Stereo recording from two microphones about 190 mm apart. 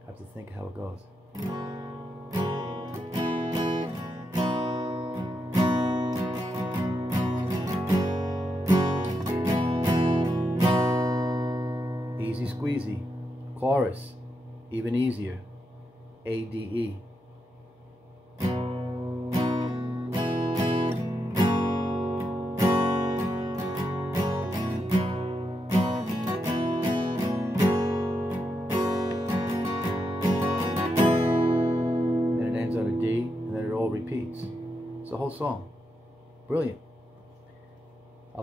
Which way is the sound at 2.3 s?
20° right (ahead or behind).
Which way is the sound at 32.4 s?
10° right (ahead or behind).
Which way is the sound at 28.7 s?
20° right (ahead or behind).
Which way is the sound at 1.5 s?
20° right (ahead or behind).